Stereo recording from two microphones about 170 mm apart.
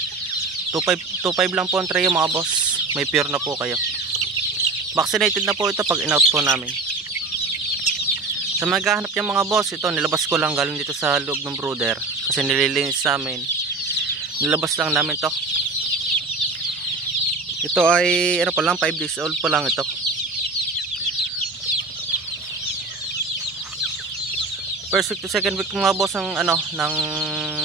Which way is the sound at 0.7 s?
15° right (ahead or behind).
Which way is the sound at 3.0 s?
5° right (ahead or behind).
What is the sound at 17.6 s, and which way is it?
Speech, 5° left (ahead or behind).